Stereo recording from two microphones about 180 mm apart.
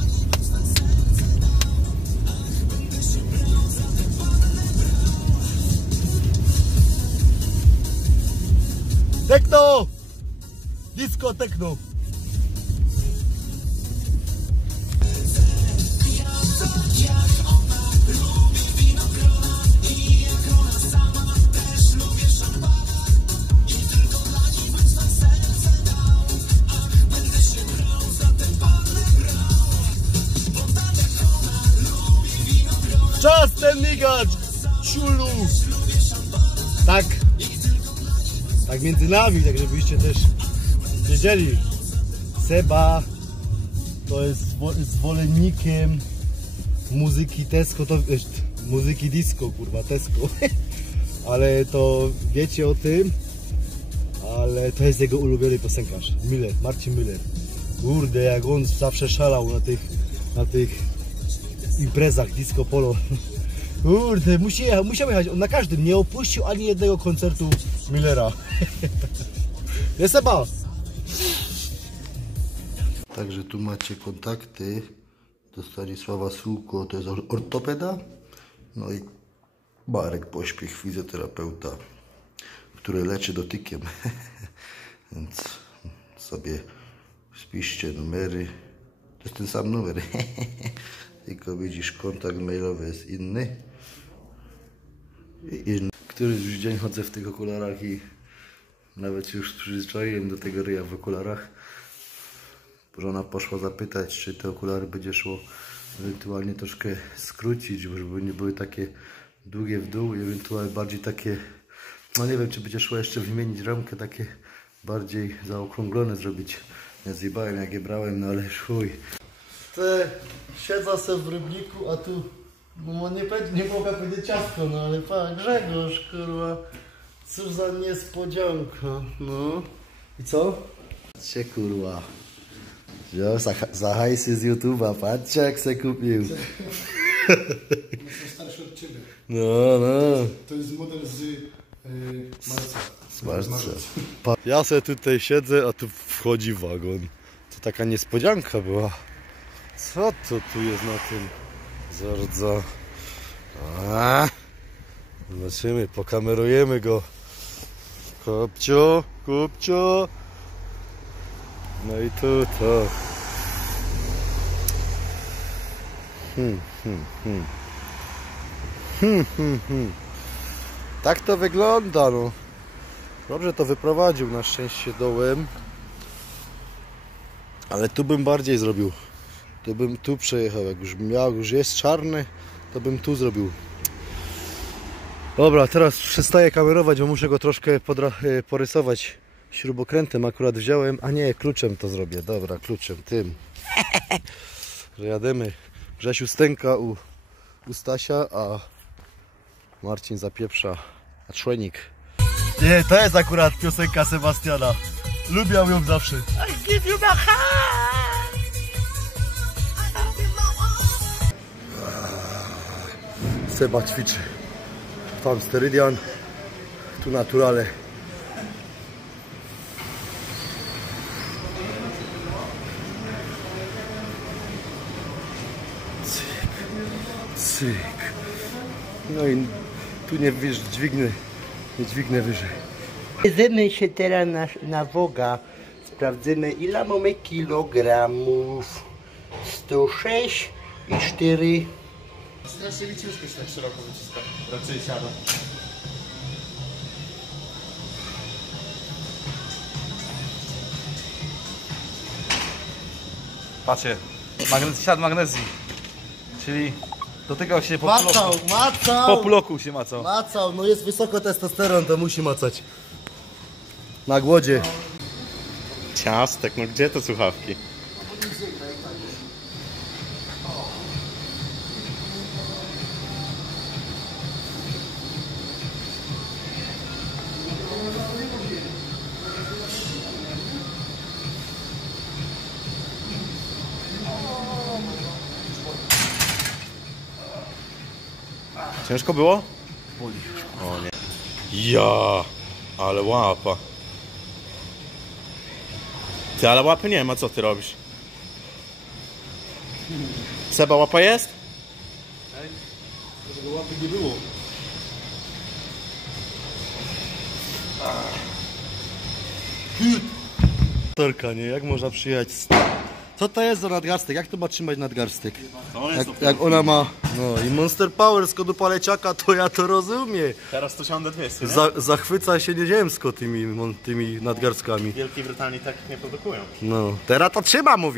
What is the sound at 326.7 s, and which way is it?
Speech, 10° right (ahead or behind).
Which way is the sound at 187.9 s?
5° right (ahead or behind).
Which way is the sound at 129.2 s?
5° right (ahead or behind).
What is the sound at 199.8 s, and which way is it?
A man's voice, 20° right (ahead or behind).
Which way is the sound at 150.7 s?
35° left (ahead or behind).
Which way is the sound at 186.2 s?
30° right (ahead or behind).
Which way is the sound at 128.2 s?
45° right (ahead or behind).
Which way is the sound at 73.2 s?
Centre (ahead or behind).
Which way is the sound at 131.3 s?
Centre (ahead or behind).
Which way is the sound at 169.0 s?
15° left (ahead or behind).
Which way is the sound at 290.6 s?
5° left (ahead or behind).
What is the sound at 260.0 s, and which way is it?
Speech, 5° right (ahead or behind).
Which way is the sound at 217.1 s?
10° right (ahead or behind).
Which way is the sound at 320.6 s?
15° right (ahead or behind).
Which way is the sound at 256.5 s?
5° left (ahead or behind).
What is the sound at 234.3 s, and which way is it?
Speech, 10° left (ahead or behind).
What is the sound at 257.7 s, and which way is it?
Speech, centre (ahead or behind).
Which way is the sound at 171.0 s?
10° left (ahead or behind).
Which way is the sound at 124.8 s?
25° right (ahead or behind).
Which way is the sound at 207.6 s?
10° left (ahead or behind).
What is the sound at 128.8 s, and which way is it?
Speech, 10° right (ahead or behind).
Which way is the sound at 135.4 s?
10° left (ahead or behind).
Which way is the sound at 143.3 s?
5° left (ahead or behind).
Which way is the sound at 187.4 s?
25° right (ahead or behind).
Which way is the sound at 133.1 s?
20° left (ahead or behind).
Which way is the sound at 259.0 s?
Centre (ahead or behind).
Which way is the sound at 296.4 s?
10° right (ahead or behind).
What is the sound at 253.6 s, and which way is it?
Speech, 10° left (ahead or behind).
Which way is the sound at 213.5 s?
10° right (ahead or behind).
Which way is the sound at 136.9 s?
Centre (ahead or behind).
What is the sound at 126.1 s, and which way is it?
Mantra, centre (ahead or behind).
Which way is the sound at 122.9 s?
25° right (ahead or behind).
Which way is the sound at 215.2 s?
10° right (ahead or behind).